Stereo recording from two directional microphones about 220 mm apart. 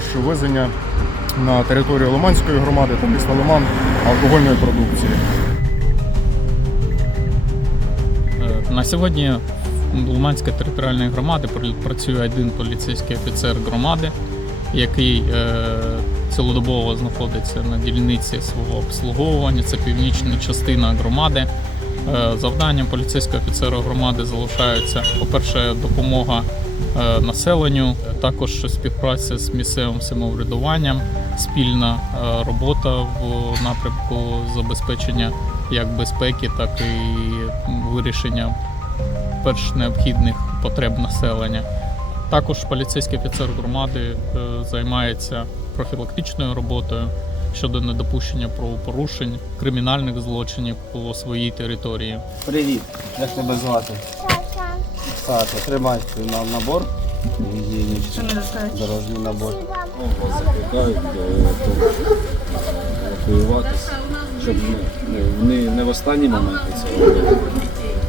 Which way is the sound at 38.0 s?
Centre (ahead or behind).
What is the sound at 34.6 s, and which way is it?
Speech, centre (ahead or behind).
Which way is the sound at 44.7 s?
Centre (ahead or behind).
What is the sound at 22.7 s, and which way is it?
Speech, centre (ahead or behind).